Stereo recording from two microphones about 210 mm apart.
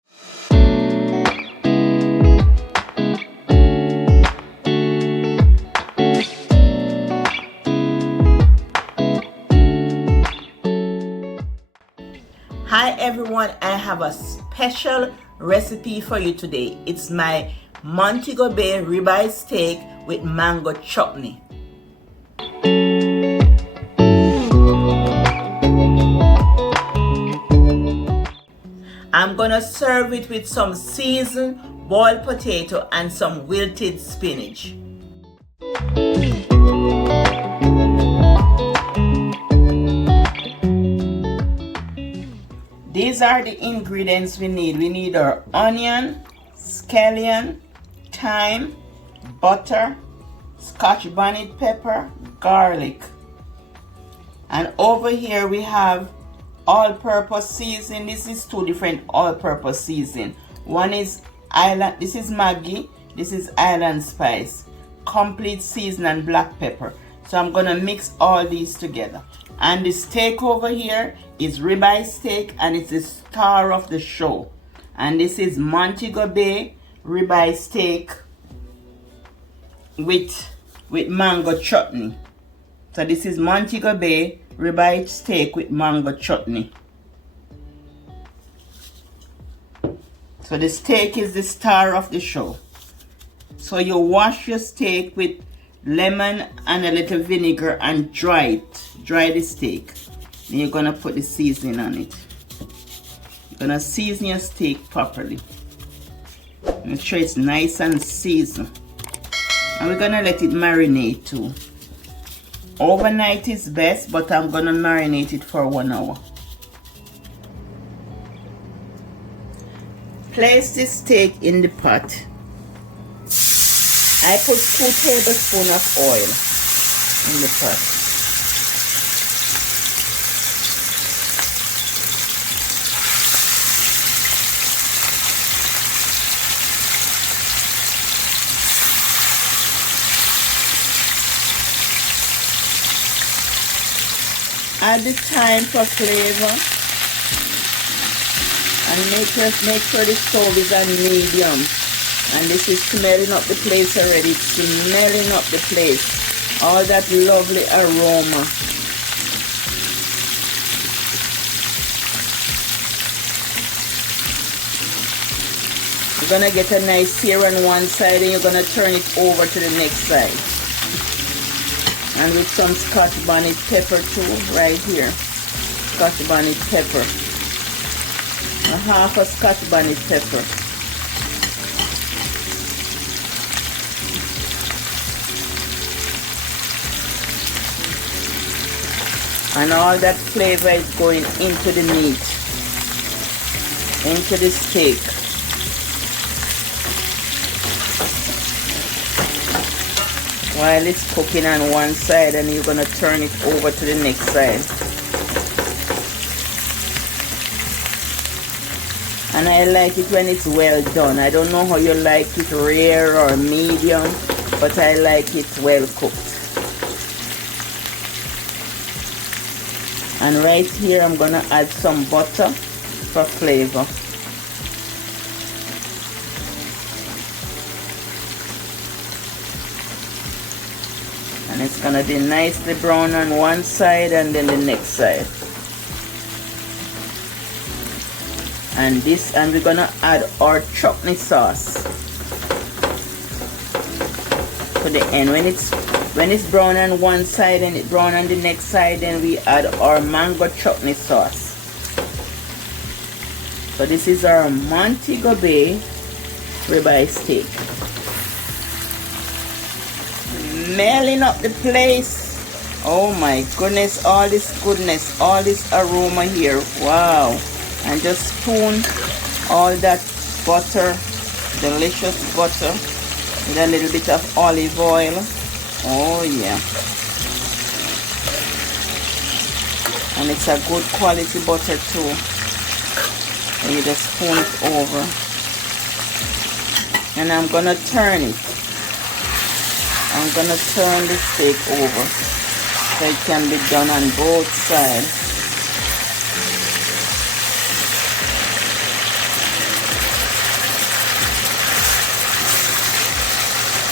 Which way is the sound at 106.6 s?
Centre (ahead or behind).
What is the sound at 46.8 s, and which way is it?
A woman's voice, 10° right (ahead or behind).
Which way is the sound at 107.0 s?
5° right (ahead or behind).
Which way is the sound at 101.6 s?
Centre (ahead or behind).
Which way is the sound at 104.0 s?
5° right (ahead or behind).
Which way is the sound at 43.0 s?
10° right (ahead or behind).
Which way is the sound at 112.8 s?
5° right (ahead or behind).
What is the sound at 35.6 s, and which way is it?
Music, centre (ahead or behind).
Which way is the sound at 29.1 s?
Centre (ahead or behind).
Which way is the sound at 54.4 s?
Centre (ahead or behind).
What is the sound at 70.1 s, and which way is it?
Speech, centre (ahead or behind).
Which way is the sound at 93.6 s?
5° right (ahead or behind).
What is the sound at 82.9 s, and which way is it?
Speech, 10° right (ahead or behind).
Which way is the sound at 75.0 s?
10° right (ahead or behind).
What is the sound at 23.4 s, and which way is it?
Music, centre (ahead or behind).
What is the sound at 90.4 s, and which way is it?
Speech, 10° right (ahead or behind).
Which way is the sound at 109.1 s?
Centre (ahead or behind).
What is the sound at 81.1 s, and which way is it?
Speech, 5° right (ahead or behind).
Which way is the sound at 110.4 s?
Centre (ahead or behind).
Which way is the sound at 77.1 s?
15° right (ahead or behind).